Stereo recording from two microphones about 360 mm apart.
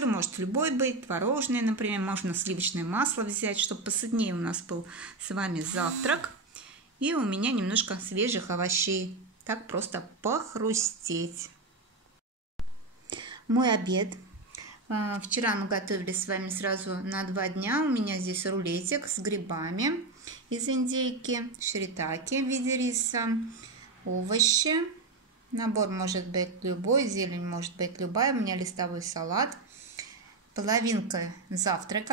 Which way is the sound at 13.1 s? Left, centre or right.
Centre.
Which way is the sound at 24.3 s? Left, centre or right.
Centre.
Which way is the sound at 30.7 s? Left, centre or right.
Centre.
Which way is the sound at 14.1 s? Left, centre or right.
Right.